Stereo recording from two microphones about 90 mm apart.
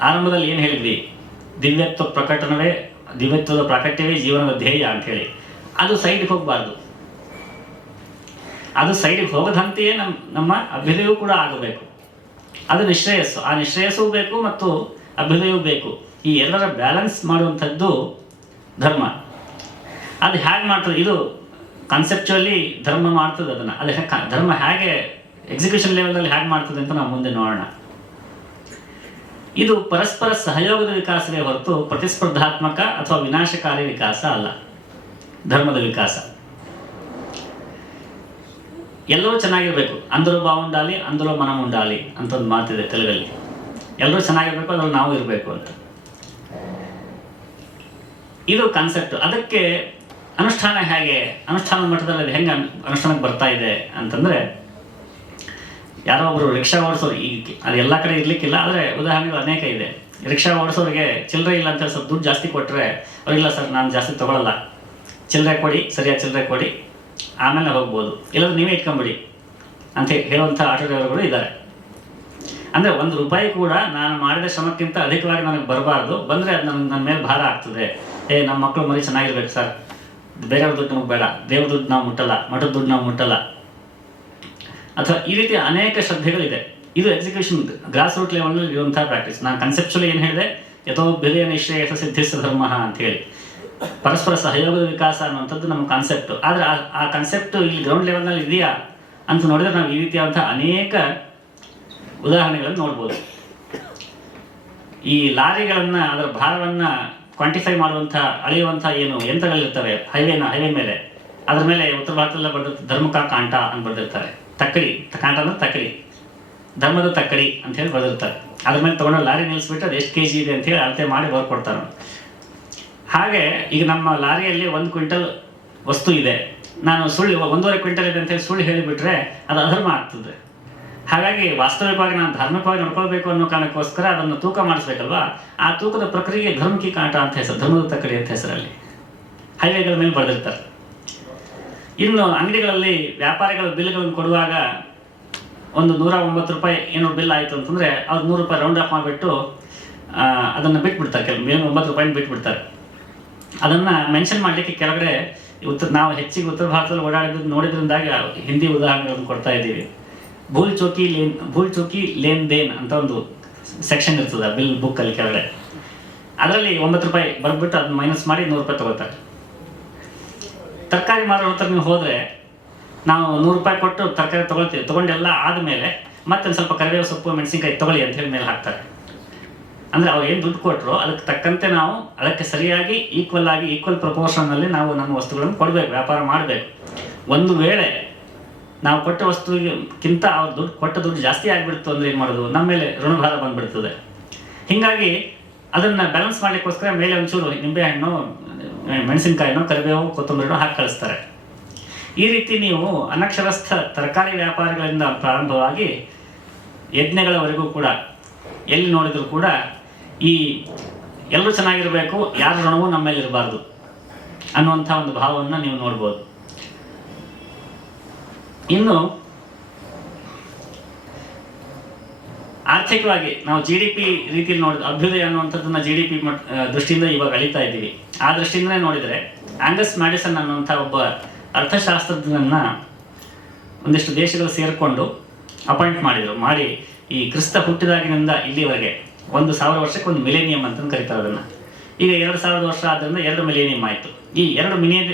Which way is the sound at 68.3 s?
15° right (ahead or behind).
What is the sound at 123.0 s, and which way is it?
Speech, 15° right (ahead or behind).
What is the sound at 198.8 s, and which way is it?
Speech, 15° right (ahead or behind).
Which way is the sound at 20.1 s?
15° right (ahead or behind).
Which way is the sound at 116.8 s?
15° right (ahead or behind).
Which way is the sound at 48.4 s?
15° right (ahead or behind).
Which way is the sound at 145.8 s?
15° right (ahead or behind).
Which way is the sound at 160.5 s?
15° right (ahead or behind).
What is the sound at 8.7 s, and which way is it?
Speech, 15° right (ahead or behind).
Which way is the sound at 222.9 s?
15° right (ahead or behind).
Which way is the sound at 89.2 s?
15° right (ahead or behind).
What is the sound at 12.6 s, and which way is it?
Speech, 15° right (ahead or behind).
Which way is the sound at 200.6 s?
15° right (ahead or behind).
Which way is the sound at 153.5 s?
15° right (ahead or behind).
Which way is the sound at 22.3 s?
15° right (ahead or behind).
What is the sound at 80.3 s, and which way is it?
Speech, 15° right (ahead or behind).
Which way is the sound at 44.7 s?
15° right (ahead or behind).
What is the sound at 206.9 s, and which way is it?
Speech, 15° right (ahead or behind).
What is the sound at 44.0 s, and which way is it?
A man's voice, 15° right (ahead or behind).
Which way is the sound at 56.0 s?
15° right (ahead or behind).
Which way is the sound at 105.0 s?
15° right (ahead or behind).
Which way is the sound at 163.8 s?
15° right (ahead or behind).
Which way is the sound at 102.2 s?
15° right (ahead or behind).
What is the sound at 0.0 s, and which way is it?
Speech, 15° right (ahead or behind).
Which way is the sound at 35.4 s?
15° right (ahead or behind).